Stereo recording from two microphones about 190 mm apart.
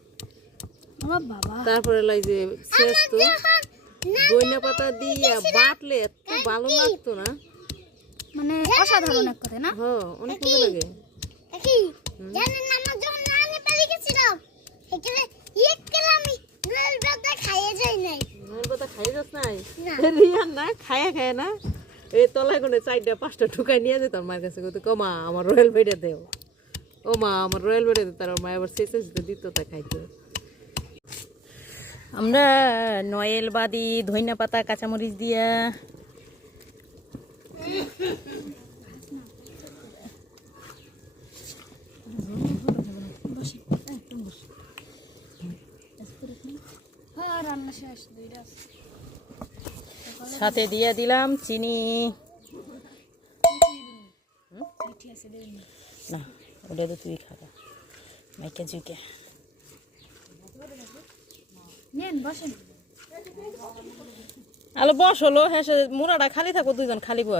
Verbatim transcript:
তারপরে লাই যে শেষতো ধনিয়া পাতা দিয়ে বাটলে এত ভালো লাগতো না, মানে অসাধারণ এক কথা না? হ্যাঁ, অনেক ভালো লাগে। দেখি জানেন আমরা যখন নানি বাড়ি গেছিলাম এখানে একলা আমি নল পাতা খাইয়ে যাই নাই। নল পাতা খাইয়ে যাস নাই? রিয়া না খায়া খায় না, এই তলায় কোনে চারটা পাঁচটা ঠুকাই নিয়ে যেত মার কাছে, কত কমা আমার রয়্যাল বেড়ে দেও, ও মা আমার রয়্যাল বেড়ে দে, তার মা আবার শেষে দিত তা খাইতো। আমরা নয়েল বাদি ধনিয়া পাতা কাঁচামরিচ দিয়া সাথে দিয়ে দিলাম চিনি, না ওটা তো তুই খাবা মাইকে ঝুঁকে আলো বস হলো। হ্যাঁ মুড়াটা খালি থাকো, দুইজন খালি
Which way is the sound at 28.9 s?
5° left (ahead or behind).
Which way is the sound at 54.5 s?
20° left (ahead or behind).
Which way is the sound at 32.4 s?
10° left (ahead or behind).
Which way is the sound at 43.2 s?
30° left (ahead or behind).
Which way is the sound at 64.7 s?
30° left (ahead or behind).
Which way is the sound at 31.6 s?
10° left (ahead or behind).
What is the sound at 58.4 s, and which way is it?
Speech, 30° left (ahead or behind).